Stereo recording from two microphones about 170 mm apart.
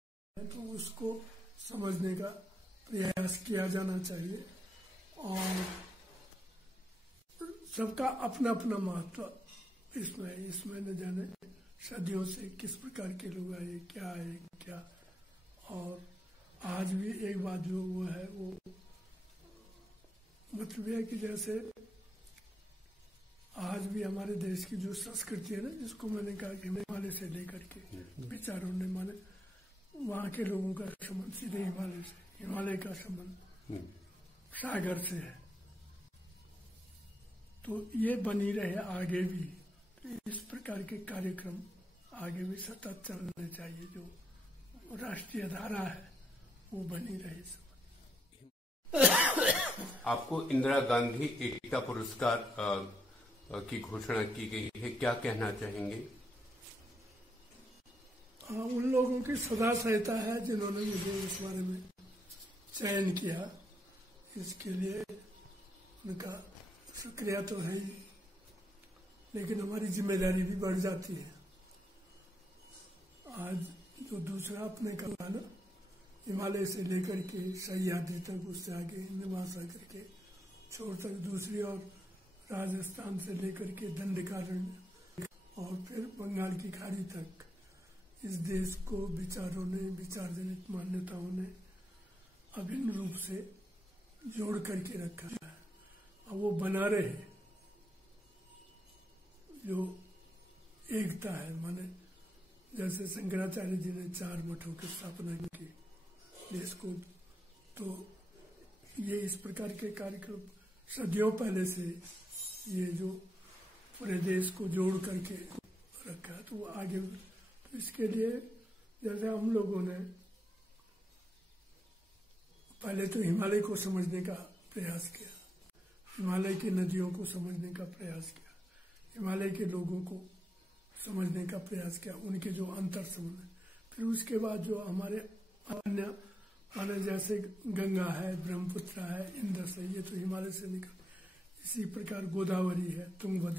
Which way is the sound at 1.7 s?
25° right (ahead or behind).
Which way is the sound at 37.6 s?
10° left (ahead or behind).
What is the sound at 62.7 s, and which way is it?
A man's voice, 25° right (ahead or behind).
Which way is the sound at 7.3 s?
5° right (ahead or behind).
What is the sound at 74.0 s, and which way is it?
Speech, 15° right (ahead or behind).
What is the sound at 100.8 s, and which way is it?
Speech, 10° right (ahead or behind).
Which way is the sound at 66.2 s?
25° right (ahead or behind).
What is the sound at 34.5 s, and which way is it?
A woman's voice, 10° left (ahead or behind).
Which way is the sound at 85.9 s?
15° right (ahead or behind).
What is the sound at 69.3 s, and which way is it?
A man's voice, 20° right (ahead or behind).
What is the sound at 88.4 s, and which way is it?
Speech, 15° right (ahead or behind).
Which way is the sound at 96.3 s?
10° right (ahead or behind).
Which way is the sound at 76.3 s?
20° right (ahead or behind).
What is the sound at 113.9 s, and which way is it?
Speech, 10° right (ahead or behind).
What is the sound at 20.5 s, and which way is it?
Speech, centre (ahead or behind).